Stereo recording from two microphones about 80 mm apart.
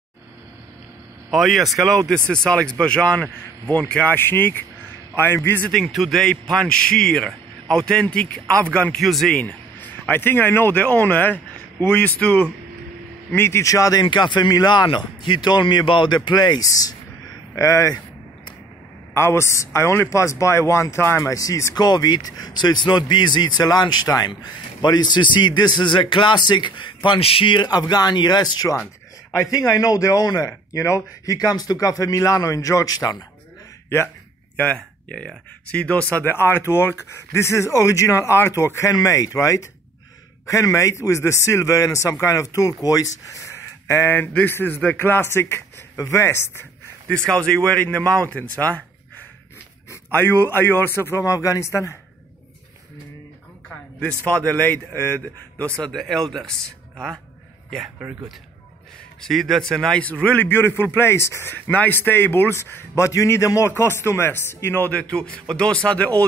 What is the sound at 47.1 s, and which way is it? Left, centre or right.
A man's voice, centre.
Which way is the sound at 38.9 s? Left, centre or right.
Left.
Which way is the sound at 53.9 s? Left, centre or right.
Centre.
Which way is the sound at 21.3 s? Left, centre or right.
Left.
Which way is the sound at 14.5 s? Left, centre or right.
Left.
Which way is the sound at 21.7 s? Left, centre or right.
Left.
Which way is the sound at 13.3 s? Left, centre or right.
Left.